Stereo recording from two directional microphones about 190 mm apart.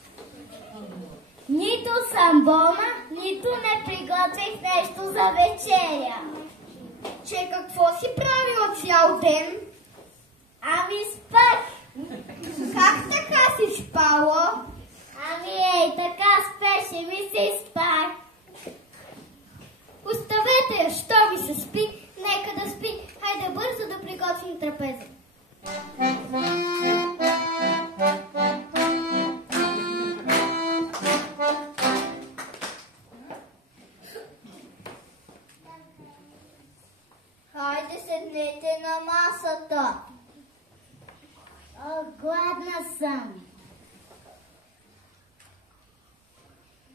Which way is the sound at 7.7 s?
35° right (ahead or behind).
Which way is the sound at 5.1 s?
35° right (ahead or behind).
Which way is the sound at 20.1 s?
30° right (ahead or behind).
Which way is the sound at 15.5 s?
30° right (ahead or behind).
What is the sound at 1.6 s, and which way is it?
A woman's voice, 35° right (ahead or behind).